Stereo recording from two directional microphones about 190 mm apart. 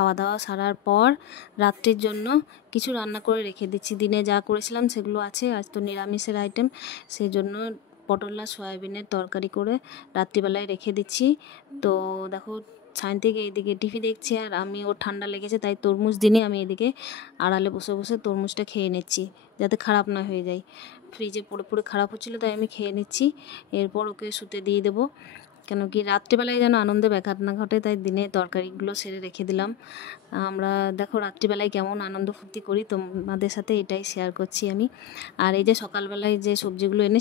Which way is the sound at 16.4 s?
65° left (ahead or behind).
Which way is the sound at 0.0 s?
65° left (ahead or behind).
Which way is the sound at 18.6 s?
70° left (ahead or behind).